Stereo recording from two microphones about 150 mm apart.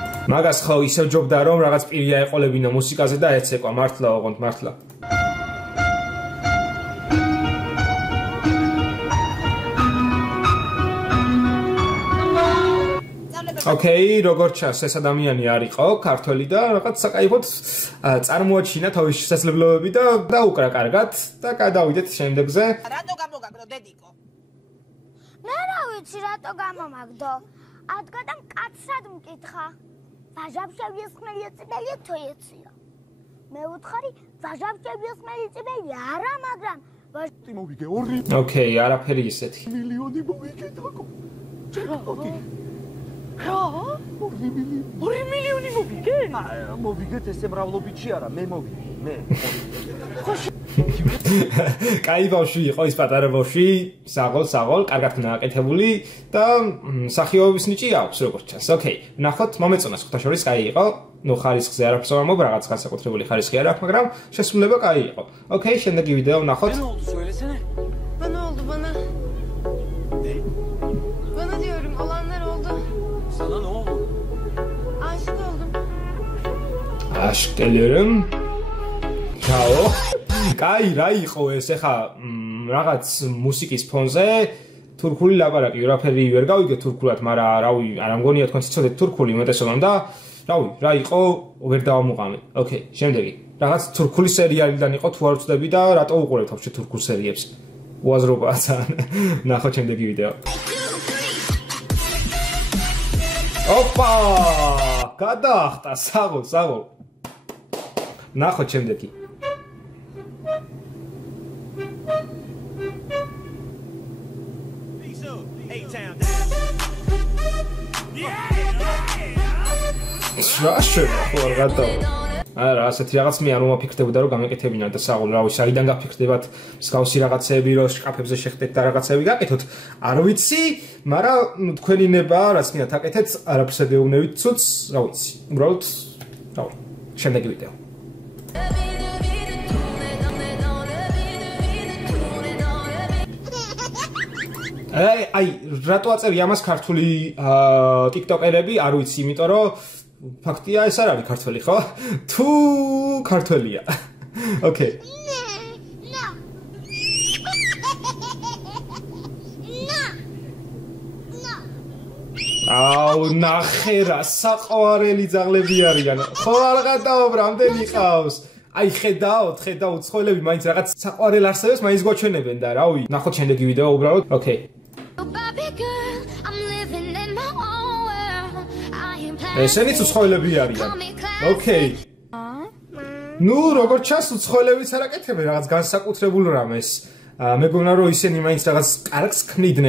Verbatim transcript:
მაგას ხო ისევ ჯობდა რომ რაღაც პირია ეყოლებინა მუსიკაზე და ეცეკვა მართლა ოღონდ მართლა Okay, როგორც ჩანს ეს ადამიანი არ იყო ქართველი და რაღაც საკაიფოდ წარმოაჩინა თავის შესაძლებლობები და დაუკრა კარგად და გადავიდეთ შემდეგზე. რატო გამოგაგდო დედიკო? მე რა ვიცი რატო გამომაგდო? ადგან კაცად მკითხა. ვაჟაბშევიესხმელი წიბელი თუ ეცია. მე ვუთხარი ვაჟაბშევიესხმელი წიბელი არა, მაგრამ ვაჟი მოვიგე ორი. Okay, არაფერი ისეთი. მილიონი მოვიგე დაგო. ჩერაოდი. რა? ორი მილიონი. ორი მილიონი მოვიგე? მოვიგეთ ესე მრავლობიჩი არა, მე მოვიგე, მე. კაი ბავშვი იყო ის პატარა ბავშვი, საღოლ, საღოლ, კარგად გააკეთებული და სახიობების ნიჭი აქვს როგორც ჩანს. Okay, ნახოთ, მომეწონას ხუთაშორის კაი იყო. ნუ ხარისხზე არაფერს არ მომბ, რაღაც განსაკუთრებული ხარისხი არ აქვს, მაგრამ შესრულება კაი იყო. Okay, შემდეგი ვიდეო ნახოთ. Bana oldu bana. Ne? Bana diyorum, olanlar oldu. Sana ne oldu? Aşık oldum. Aşık geliyorum. Ciao. Კაი, რა იყო ეს? ეხა რაღაც მუსიკის ფონზე თურქული ლაპარაკი, რაფერი ვერ გავიგე თურქულად, მაგრამ რავი, არ მგონია თქვენ ცოდეთ თურქული უმეტესობამ და რავი, რა იყო, ვერ დავამუყამე. Okay, შემდეგი. რაღაც თურქული სერიალიდან იყო თუ არ ვწდები და რატო უყურებთ ვაფშე თურქულ სერიებს? უაზრობაა. ნახოთ შემდეგი ვიდეო. ოპა! გადაახტა, საღოლ, საღოლ. ნახოთ შემდეგი. შაშენა ხო არ გადავა. არა, ასეთი რაღაც მე არ მომაფიქრდებოდა რომ გამეკეთებინა და საღოლ რავი, საიდან გაფიქრდებათ მსგავსი რაღაცეები რომ შკაფებზე შეხტეთ და რაღაცეები გაკეთოთ. არ ვიცი, მაგრამ თქვენი ნება რაც მინდათ აკეთეთ, არაფერს ეუნებით ცუც, რა ვიცი. უბრალოდ რავი, შემდეგი ვიდეო. აი, აი, რატო აწევი ამას ქართული ტიკტოკერები? არ ვიცი, იმიტომ რომ ფაქტია ეს არ არის ქართველი, ხო? თუ ქართველია. Okay. აუ, ნახე რა, საყვარელი ძაღლები არიან. ხო არ გადაობ, რამდენი ყავს? აი, ხედავთ, ხედავთ, ცხოველები მაინც რაღაც საყვარელ არსებებს მაინც გვაჩვენებენ და რავი. ნახოთ შემდეგი ვიდეო უბრალოდ. Okay. ესენიც უცხოელები არიან. Okay. ნუ როგორც ჩანს უცხოელებიც არ აკეთებენ რაღაც განსაკუთრებულ რამეს. მეგონა რომ ისინი მაინც რაღაც კარგს ქმნიდნენ.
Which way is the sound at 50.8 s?
20° left (ahead or behind).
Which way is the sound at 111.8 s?
Centre (ahead or behind).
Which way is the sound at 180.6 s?
Centre (ahead or behind).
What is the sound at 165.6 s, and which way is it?
Speech, centre (ahead or behind).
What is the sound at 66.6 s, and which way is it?
Music, centre (ahead or behind).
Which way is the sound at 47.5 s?
Centre (ahead or behind).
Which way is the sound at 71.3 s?
Centre (ahead or behind).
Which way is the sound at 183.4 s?
25° right (ahead or behind).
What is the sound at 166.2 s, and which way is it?
Speech, centre (ahead or behind).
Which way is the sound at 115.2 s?
Centre (ahead or behind).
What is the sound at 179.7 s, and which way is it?
A man's voice, 25° right (ahead or behind).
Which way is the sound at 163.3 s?
25° right (ahead or behind).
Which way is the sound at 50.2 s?
Centre (ahead or behind).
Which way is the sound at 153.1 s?
25° right (ahead or behind).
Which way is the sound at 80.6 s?
30° right (ahead or behind).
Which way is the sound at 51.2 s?
30° right (ahead or behind).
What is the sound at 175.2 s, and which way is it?
Music, centre (ahead or behind).